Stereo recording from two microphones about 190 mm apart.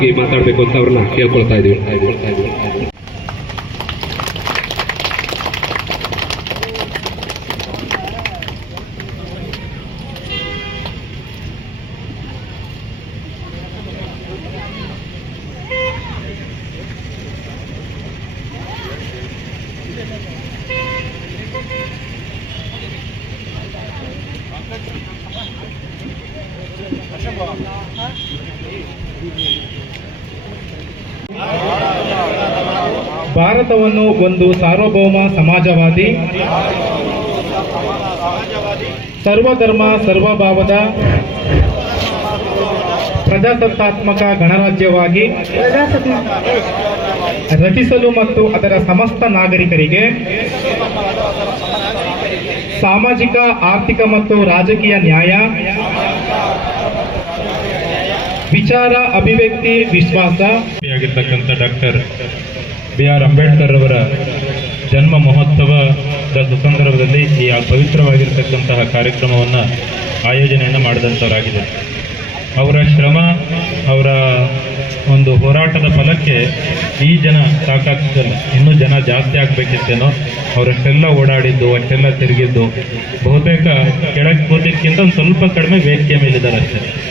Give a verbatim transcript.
ಮಾತಾಡಬೇಕು ಅಂತ ಅವ್ರನ್ನ ಕೇಳ್ಕೊಳ್ತಾ ಇದೀವಿ. ಭಾರತವನ್ನು ಒಂದು ಸಾರ್ವಭೌಮ ಸಮಾಜವಾದಿ, ಸರ್ವಧರ್ಮ ಸರ್ವಭಾವದ ಪ್ರಜಾಸತ್ತಾತ್ಮಕ ಗಣರಾಜ್ಯವಾಗಿ ರಚಿಸಲು ಮತ್ತು ಅದರ ಸಮಸ್ತ ನಾಗರಿಕರಿಗೆ ಸಾಮಾಜಿಕ, ಆರ್ಥಿಕ ಮತ್ತು ರಾಜಕೀಯ ನ್ಯಾಯ, ವಿಚಾರ, ಅಭಿವ್ಯಕ್ತಿ, ವಿಶ್ವಾಸ ಆಗಿರ್ತಕ್ಕಂಥ ಡಾಕ್ಟರ್ ಬಿ ಆರ್ ಅಂಬೇಡ್ಕರ್ ಅವರ ಜನ್ಮ ಮಹೋತ್ಸವದ ಸಂದರ್ಭದಲ್ಲಿ ಈ ಪವಿತ್ರವಾಗಿರ್ತಕ್ಕಂತಹ ಕಾರ್ಯಕ್ರಮವನ್ನು ಆಯೋಜನೆಯನ್ನು ಮಾಡಿದಂಥವರಾಗಿದೆ. ಅವರ ಶ್ರಮ, ಅವರ ಒಂದು ಹೋರಾಟದ ಫಲಕ್ಕೆ ಈ ಜನ ಸಾಕಾಗ್ತಿಲ್ಲ, ಇನ್ನೂ ಜನ ಜಾಸ್ತಿ ಆಗಬೇಕಿತ್ತೇನೋ. ಅವರಷ್ಟೆಲ್ಲ ಓಡಾಡಿದ್ದು, ಅಷ್ಟೆಲ್ಲ ತಿರುಗಿದ್ದು, ಬಹುತೇಕ ಕೆಳಗೆ ಕೂತಿದ್ದಕ್ಕಿಂತ ಒಂದು ಸ್ವಲ್ಪ ಕಡಿಮೆ ವೇದಿಕೆ ಮೇಲಿದ್ದಾರೆ ಅಷ್ಟೇ.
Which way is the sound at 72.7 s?
45° right (ahead or behind).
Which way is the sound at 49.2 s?
45° right (ahead or behind).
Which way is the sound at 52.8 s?
50° right (ahead or behind).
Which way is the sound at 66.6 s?
50° right (ahead or behind).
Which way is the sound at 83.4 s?
45° right (ahead or behind).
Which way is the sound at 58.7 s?
50° right (ahead or behind).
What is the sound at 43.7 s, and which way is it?
A man's voice, 50° right (ahead or behind).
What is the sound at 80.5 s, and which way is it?
A man's voice, 45° right (ahead or behind).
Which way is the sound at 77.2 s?
45° right (ahead or behind).